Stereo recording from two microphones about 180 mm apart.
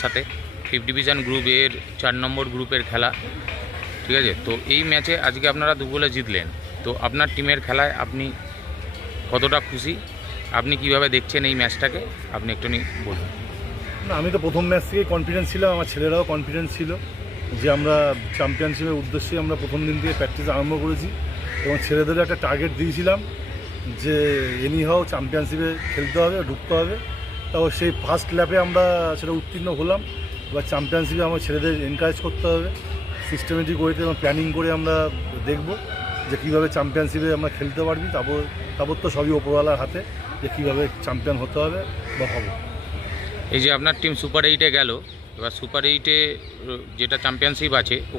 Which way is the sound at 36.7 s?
Centre (ahead or behind).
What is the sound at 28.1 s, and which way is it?
Speech, 5° right (ahead or behind).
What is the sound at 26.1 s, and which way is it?
Speech, 15° right (ahead or behind).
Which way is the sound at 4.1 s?
10° right (ahead or behind).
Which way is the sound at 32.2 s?
15° right (ahead or behind).